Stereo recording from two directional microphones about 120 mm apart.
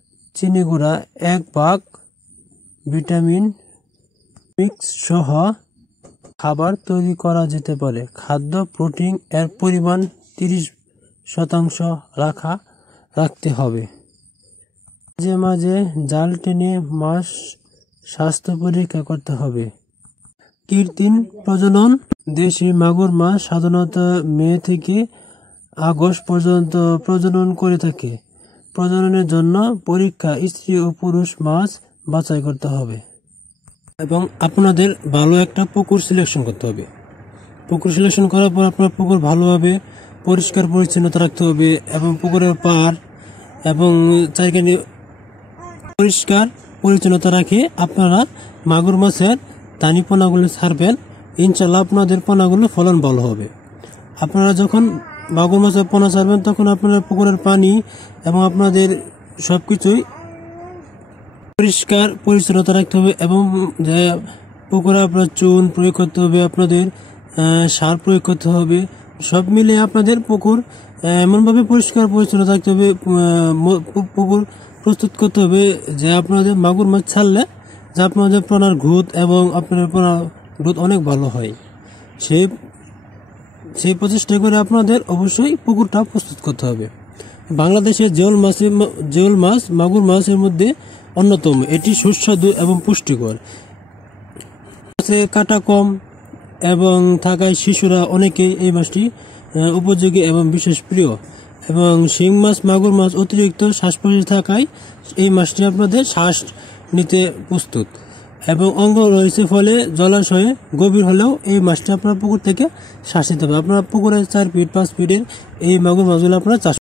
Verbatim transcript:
চিনি গুঁড়া এক ভাগ ভিটামিন মিক্স সহ খাবার তৈরি করা যেতে পারে। খাদ্য প্রোটিন এর পরিমাণ তিরিশ শতাংশ রাখা রাখতে হবে। মাঝে মাঝে জাল টেনে মাছ স্বাস্থ্য পরীক্ষা করতে হবে। কৃত্রিম প্রজনন দেশি মাগুর মাছ সাধারণত মে থেকে আগস্ট পর্যন্ত প্রজনন করে থাকে। প্রজননের জন্য পরীক্ষা স্ত্রী ও পুরুষ মাছ বাছাই করতে হবে এবং আপনাদের ভালো একটা পুকুর সিলেকশন করতে হবে। পুকুর সিলেকশন করার পর আপনার পুকুর ভালোভাবে পরিষ্কার পরিচ্ছন্নতা রাখতে হবে এবং পুকুরের পাড় এবং চারিখানে পরিষ্কার পরিচ্ছন্নতা রাখে আপনারা মাগুর মাছের দানি পোনাগুলো ছাড়বেন। ইনশাল্লাহ আপনাদের পোনাগুলো ফলন ভালো হবে। আপনারা যখন মাগুর মাছের পোনা ছাড়বেন তখন আপনারা পুকুরের পানি এবং আপনাদের সব কিছুই পরিষ্কার পরিচ্ছন্নতা রাখতে হবে এবং যে পুকুরে আপনার চুন প্রয়োগ করতে হবে, আপনাদের সার প্রয়োগ করতে হবে। সব মিলে আপনাদের পুকুর এমনভাবে পরিষ্কার পরিচ্ছন্ন থাকতে হবে, পুকুর প্রস্তুত করতে হবে যে আপনাদের মাগুর মাছ ছাড়লে যে আপনাদের পোনার গ্রোথ এবং আপনাদের পোনার গ্রোথ অনেক ভালো হয়। সেই সেই প্রচেষ্টা করে আপনাদের অবশ্যই পুকুরটা প্রস্তুত করতে হবে। বাংলাদেশের জিওল মাছ জিওল মাছ মাগুর মাছের মধ্যে অন্যতম। এটি সুস্বাদু এবং পুষ্টিকর। মাছের কাটা কম এবং থাকায় শিশুরা অনেকেই এই মাছটি উপযোগী এবং বিশেষ প্রিয়। এবং শিং মাছ মাগুর মাছ অতিরিক্ত শ্বাস প্রশ্বাস থাকায় এই মাছটি আপনাদের শ্বাস নিতে প্রস্তুত এবং অঙ্গ রয়েছে, ফলে জলাশয়ে গভীর হলেও এই মাছটি আপনার পুকুর থেকে শ্বাস নিতে হবে। আপনারা পুকুরের চার ফিট পাঁচ ফিটের এই মাগুর মাছগুলো আপনারা চাষ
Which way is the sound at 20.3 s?
45° left (ahead or behind).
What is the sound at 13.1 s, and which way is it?
Speech, 45° left (ahead or behind).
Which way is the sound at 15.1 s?
30° left (ahead or behind).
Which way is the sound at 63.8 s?
45° left (ahead or behind).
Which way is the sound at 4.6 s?
30° left (ahead or behind).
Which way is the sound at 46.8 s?
50° left (ahead or behind).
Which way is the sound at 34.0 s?
50° left (ahead or behind).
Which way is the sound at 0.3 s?
30° left (ahead or behind).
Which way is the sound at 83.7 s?
35° left (ahead or behind).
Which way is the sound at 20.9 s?
30° left (ahead or behind).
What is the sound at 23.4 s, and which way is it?
Speech, 30° left (ahead or behind).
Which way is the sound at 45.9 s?
50° left (ahead or behind).